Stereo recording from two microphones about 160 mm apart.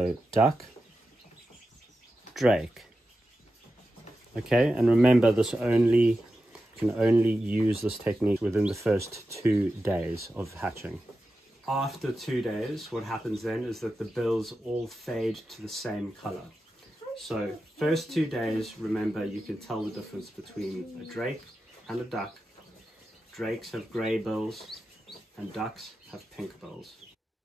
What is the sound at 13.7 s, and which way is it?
Speech, centre (ahead or behind).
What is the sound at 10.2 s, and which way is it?
Speech, 15° right (ahead or behind).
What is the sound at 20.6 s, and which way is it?
Speech, centre (ahead or behind).